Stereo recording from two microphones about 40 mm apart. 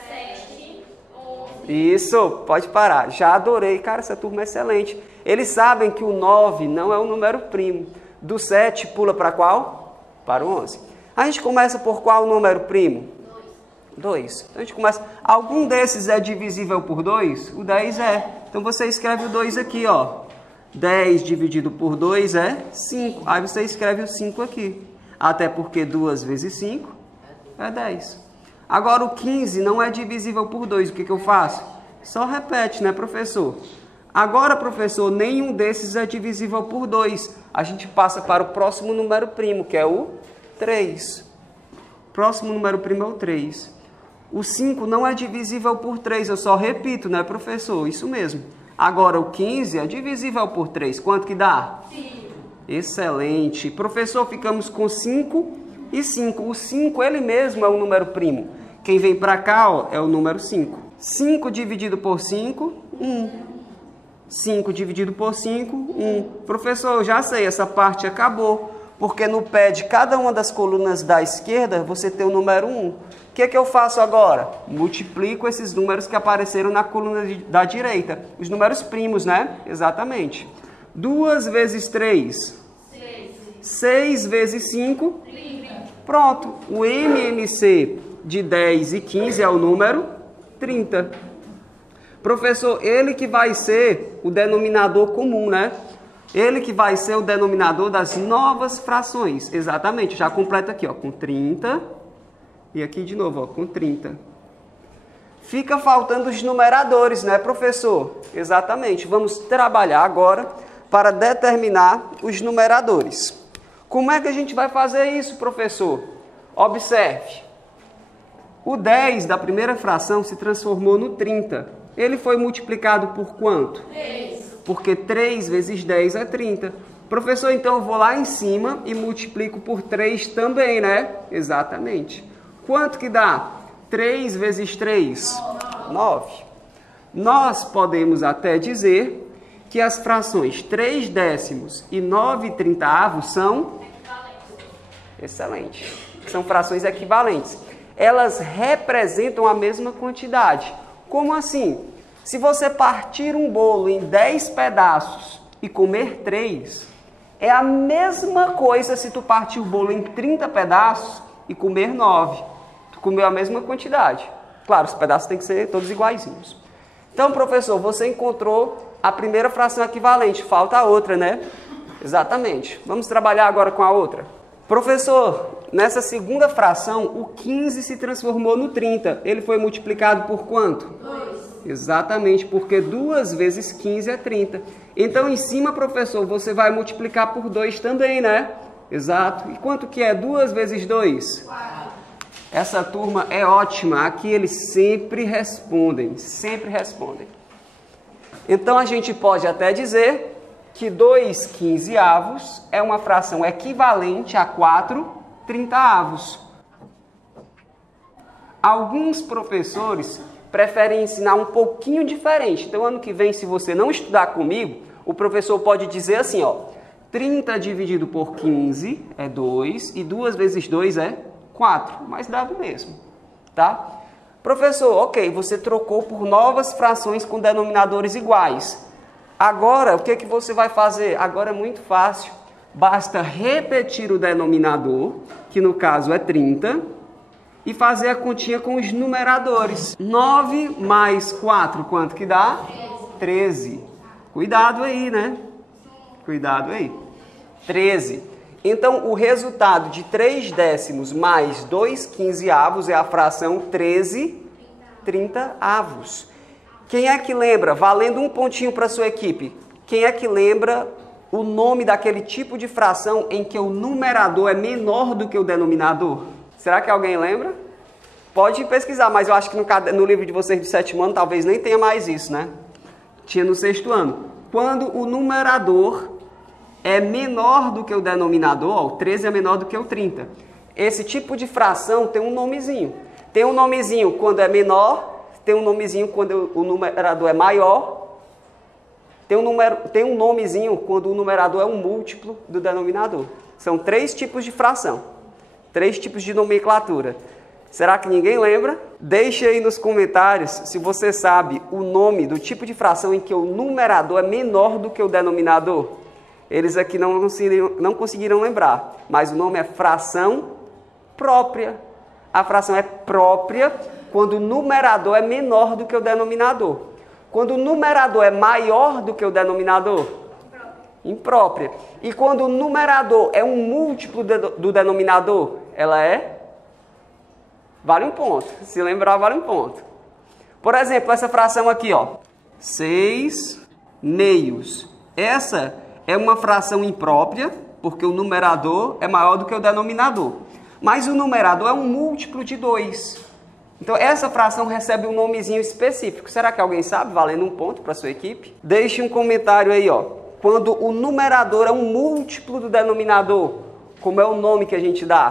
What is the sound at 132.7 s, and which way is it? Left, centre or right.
A man's voice, left.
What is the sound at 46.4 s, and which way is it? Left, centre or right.
A man's voice, centre.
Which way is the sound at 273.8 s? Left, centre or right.
Centre.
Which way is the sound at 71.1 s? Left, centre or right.
Centre.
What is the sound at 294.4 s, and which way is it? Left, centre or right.
A man's voice, centre.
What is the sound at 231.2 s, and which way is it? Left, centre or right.
Speech, centre.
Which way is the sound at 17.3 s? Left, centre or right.
Left.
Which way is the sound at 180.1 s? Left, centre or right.
Centre.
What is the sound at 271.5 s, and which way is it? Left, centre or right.
A man's voice, centre.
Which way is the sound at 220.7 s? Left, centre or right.
Centre.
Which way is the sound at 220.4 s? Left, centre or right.
Left.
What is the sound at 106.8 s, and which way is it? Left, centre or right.
A man's voice, centre.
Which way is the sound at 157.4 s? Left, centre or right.
Centre.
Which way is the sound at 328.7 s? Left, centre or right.
Centre.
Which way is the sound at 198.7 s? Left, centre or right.
Right.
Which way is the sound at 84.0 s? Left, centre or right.
Left.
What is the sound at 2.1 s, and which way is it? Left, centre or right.
A man's voice, centre.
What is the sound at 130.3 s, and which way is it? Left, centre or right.
A man's voice, centre.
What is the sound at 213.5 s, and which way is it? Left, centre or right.
A man's voice, centre.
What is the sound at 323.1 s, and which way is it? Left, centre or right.
A man's voice, centre.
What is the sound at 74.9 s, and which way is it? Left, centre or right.
A man's voice, left.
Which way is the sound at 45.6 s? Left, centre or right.
Centre.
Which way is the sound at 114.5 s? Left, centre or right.
Centre.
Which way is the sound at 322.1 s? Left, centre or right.
Right.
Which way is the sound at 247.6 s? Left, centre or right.
Centre.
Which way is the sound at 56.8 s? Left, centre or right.
Centre.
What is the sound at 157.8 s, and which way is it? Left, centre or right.
A woman's voice, left.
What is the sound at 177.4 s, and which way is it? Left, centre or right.
Speech, left.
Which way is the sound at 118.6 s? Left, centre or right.
Left.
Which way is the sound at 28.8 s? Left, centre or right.
Centre.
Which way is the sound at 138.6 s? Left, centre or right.
Left.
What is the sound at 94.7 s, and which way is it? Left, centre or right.
A man's voice, left.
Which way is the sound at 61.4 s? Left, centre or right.
Centre.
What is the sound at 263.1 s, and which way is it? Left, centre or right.
A woman's voice, centre.